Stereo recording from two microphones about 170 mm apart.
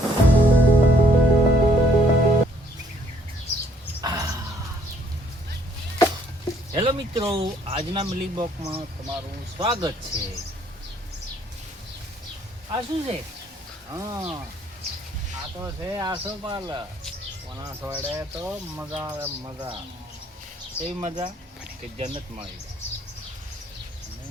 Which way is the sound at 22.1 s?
30° right (ahead or behind).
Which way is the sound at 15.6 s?
15° right (ahead or behind).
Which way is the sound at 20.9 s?
45° right (ahead or behind).